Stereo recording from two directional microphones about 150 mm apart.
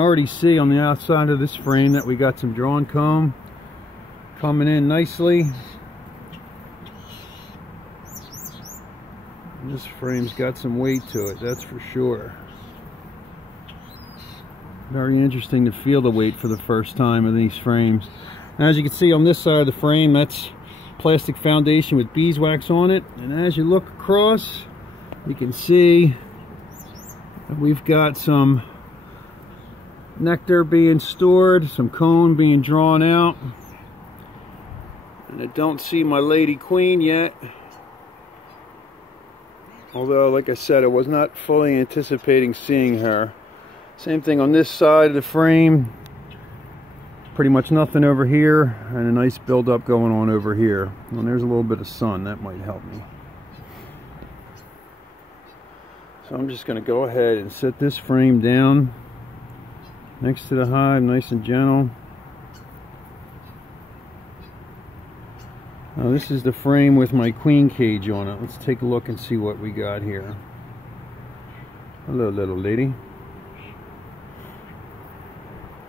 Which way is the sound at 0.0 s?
35° left (ahead or behind).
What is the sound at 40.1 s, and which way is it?
Speech, 50° left (ahead or behind).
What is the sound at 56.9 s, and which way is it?
Speech, 20° left (ahead or behind).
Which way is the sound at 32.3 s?
35° left (ahead or behind).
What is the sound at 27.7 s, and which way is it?
Speech, 45° left (ahead or behind).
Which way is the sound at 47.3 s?
15° right (ahead or behind).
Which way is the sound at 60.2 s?
30° left (ahead or behind).